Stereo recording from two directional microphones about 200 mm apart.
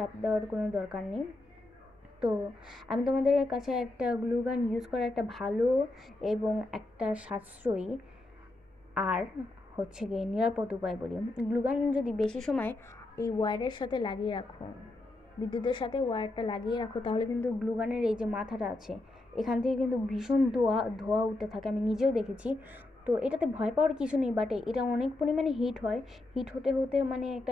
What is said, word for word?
চাপ দেওয়ার কোনো দরকার নেই। তো আমি তোমাদের কাছে একটা গ্লু গান ইউজ করা একটা ভালো এবং একটা সাশ্রয়ী আর হচ্ছে গিয়ে নিরাপদ উপায় বলি। গ্লু গান যদি বেশি সময় এই ওয়্যারের সাথে লাগিয়ে রাখো, বিদ্যুতের সাথে ওয়্যারটা লাগিয়ে রাখো, তাহলে কিন্তু গ্লু গানের এই যে মাথাটা আছে এখান থেকে কিন্তু ভীষণ ধোয়া ধোয়া উঠতে থাকে, আমি নিজেও দেখেছি। তো এটাতে ভয় পাওয়ার কিছু নেই, বাট এটা অনেক পরিমাণে হিট হয়, হিট হতে হতে মানে একটা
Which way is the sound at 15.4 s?
25° left (ahead or behind).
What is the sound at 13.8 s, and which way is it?
A woman's voice, 20° left (ahead or behind).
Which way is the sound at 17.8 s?
5° right (ahead or behind).